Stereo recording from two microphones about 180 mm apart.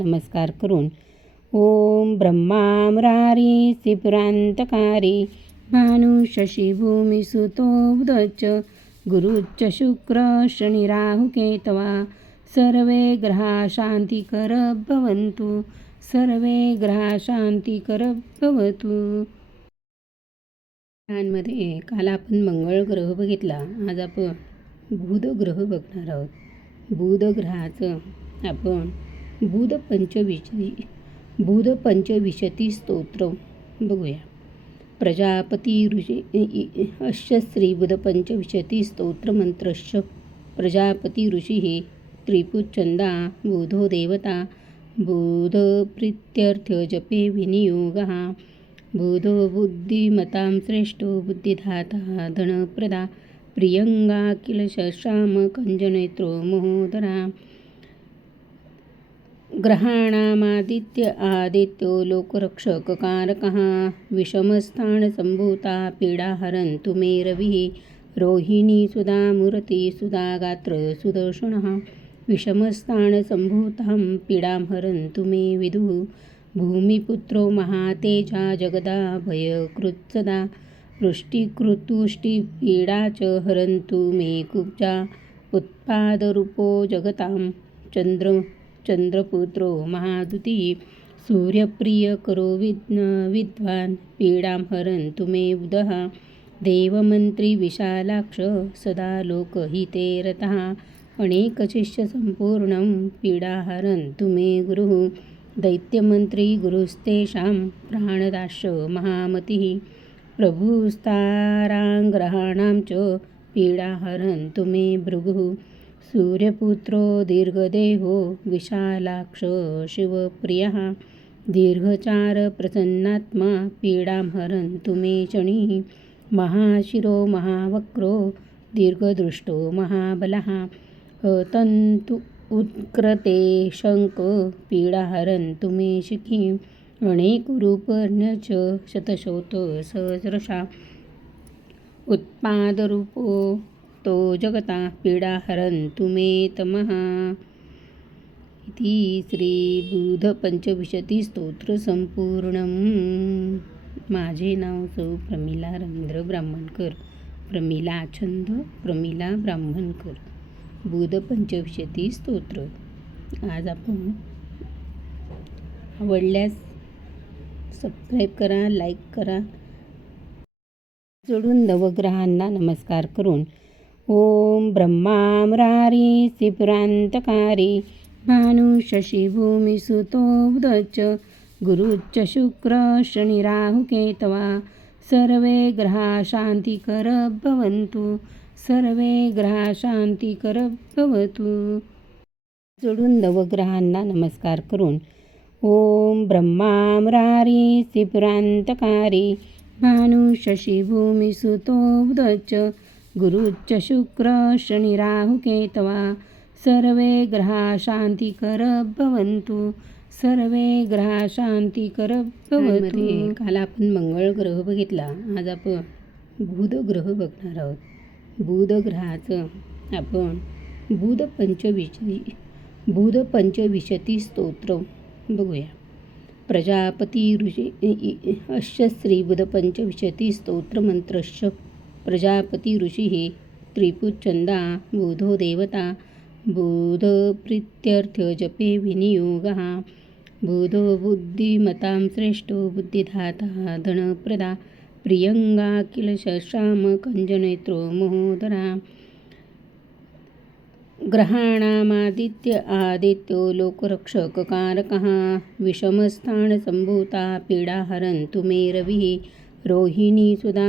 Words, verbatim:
नमस्कार करून ओम ब्रह्मा मुरारी त्रिपुरांतकारी भानु शशी भूमी सुतो बुधश्च गुरुश्च शुक्र शनि राहु केतवा सर्वे ग्रहा शांतिकर भवन्तु सर्वे ग्रहा शांतिकर भवतु। मध्ये काल आपण मंगळ ग्रह बघितला, आज आपण बुध ग्रह बघणार आहोत। बुध ग्रहाचं आपण बुध पंचविशी बुध पंचविशती स्तोत्र बघूया। प्रजापती ऋषी अश्य श्री बुध पंचविशती स्तोत्र मंत्रश्च प्रजापती ऋषी त्रिपुच्छंदा बुधो देवता बुध प्रीत्यर्थ जपे विनियोगः बुधो बुद्धिमतां श्रेष्ठो बुद्धिदाता धनप्रदा प्रियंगा किल शशाम कंजनेत्रो महोदरा ग्रहाणामादित्य आदित्यो लोकरक्षक कारकः विषमस्थान संभूता पीडा हरन्तु मे रविः रोहिणी सुधा मूर्ति सुधा गात्र सुदर्शनः विषमस्थान संभूतां पीडां हरन्तु मे विदुः भूमिपुत्रो महातेजा जगदा भयकृत्सदा वृष्टिकृतुष्टिपीडा च हरन्तु मे कुब्जा उत्पादरूपो जगतां चंद्र चंद्रपुत्रो महादुती सूर्यप्रिय करो विद्न विद्वान् पीडां हरन्तु मे बुधः देवमन्त्री विशालाक्ष सदा लोकहिते रतः अनेकशिष्य सम्पूर्णं पीडा हरन्तु मे गुरुः दैत्यमन्त्री गुरुस्तेषां प्राणदाश महामतिः प्रभुस्ताराङ्ग्रहाणां च पीडा हरन्तु मे भृगुः सूर्यपुत्रो दीर्घदेहो विशालाक्ष शिवप्रियः दीर्घचार प्रसन्नात्मा पीडां हरन्तु मे शनिः महाशिरो महावक्रो दीर्घदृष्टो महाबलः तन्तु उत्कृते शङ्क पीडा हरन्तु मे शिखिः अनेकरूपर्ण च शतशोत सहस्रशा उत्पादरूपो तो जगता पीडा हरन्तु मे तमः। इति श्री बुध पंचविशती स्तोत्र संपूर्णम्। माझे नाव सौ प्रमिला रवींद्र ब्राह्मणकर। प्रमिला छंद प्रमिला ब्राह्मणकर। बुध पंचविशती स्तोत्र आज आपण आवडल्यास सबस्क्राईब करा, लाईक करा। जोडून नवग्रहांना नमस्कार करून ओम ब्रह्मा मुरारी त्रिपुरांतकारी भानु शशी भूमी सुतो बुधश्च गुरुश्च शुक्र शनि राहु केतवा सर्वे ग्रहा शांतिकर भवन्तु सर्वे ग्रहा शांतिकर भवतु। जोडून नवग्रहांना नमस्कार करून ओम ब्रह्मा मुरारी त्रिपुरांतकारी भानु शशी भूमी सुतो बुधश्च गुरुश्च शुक्र शनि राहु केतवा सर्वे ग्रहा शांतिकर भवन्तु सर्वे ग्रहा शांतिकर भवतु। काल आपण मंगळ ग्रह बघितला, आज आपण बुध ग्रह बघणार आहोत। बुध ग्रहाचं आपण बुध पंचविशी बुध पंचविशती स्तोत्र बघूया। प्रजापती ऋषी अश्य श्री बुध पंचविशती स्तोत्र मंत्रश्च प्रजापती ऋषी त्रिपुच्छंदा बुधो देवता बुध प्रीत्यर्थ जपे विनियोगः बुधो बुद्धिमतां श्रेष्ठो बुद्धिदाता धनप्रदा प्रियंगा किल शशाम कंजनेत्रो महोदरा ग्रहाणामादित्य आदित्यो लोकरक्षक कारकः विषमस्थान संभूता पीडा हरन्तु मे रविः रोहिणी सुधा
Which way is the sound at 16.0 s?
10° right (ahead or behind).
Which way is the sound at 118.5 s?
Centre (ahead or behind).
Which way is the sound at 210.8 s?
5° right (ahead or behind).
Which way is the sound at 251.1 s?
Centre (ahead or behind).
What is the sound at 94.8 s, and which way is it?
Speech, centre (ahead or behind).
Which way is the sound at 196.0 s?
Centre (ahead or behind).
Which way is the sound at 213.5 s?
Centre (ahead or behind).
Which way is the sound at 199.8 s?
10° right (ahead or behind).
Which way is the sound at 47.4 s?
Centre (ahead or behind).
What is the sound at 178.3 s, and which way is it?
A woman's voice, 15° right (ahead or behind).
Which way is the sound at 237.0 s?
5° left (ahead or behind).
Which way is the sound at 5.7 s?
10° right (ahead or behind).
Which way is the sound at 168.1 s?
10° left (ahead or behind).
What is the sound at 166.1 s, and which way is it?
A woman's voice, 5° left (ahead or behind).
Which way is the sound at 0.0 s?
Centre (ahead or behind).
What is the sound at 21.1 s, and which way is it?
Mantra, centre (ahead or behind).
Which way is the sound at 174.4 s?
Centre (ahead or behind).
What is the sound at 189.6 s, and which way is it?
Mantra, 5° right (ahead or behind).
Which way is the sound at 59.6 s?
Centre (ahead or behind).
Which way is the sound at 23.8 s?
Centre (ahead or behind).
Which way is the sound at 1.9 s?
Centre (ahead or behind).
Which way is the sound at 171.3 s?
5° right (ahead or behind).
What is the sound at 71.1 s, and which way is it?
Speech, 5° left (ahead or behind).